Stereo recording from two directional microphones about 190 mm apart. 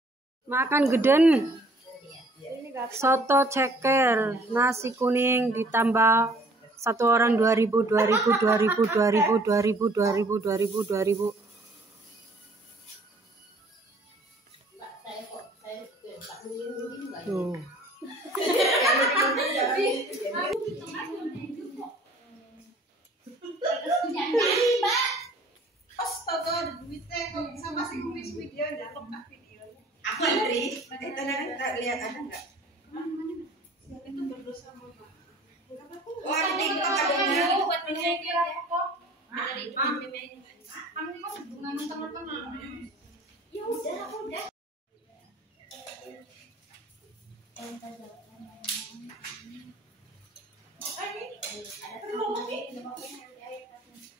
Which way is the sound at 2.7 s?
15° right (ahead or behind).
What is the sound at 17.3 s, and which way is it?
Speech, 15° right (ahead or behind).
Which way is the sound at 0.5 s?
10° right (ahead or behind).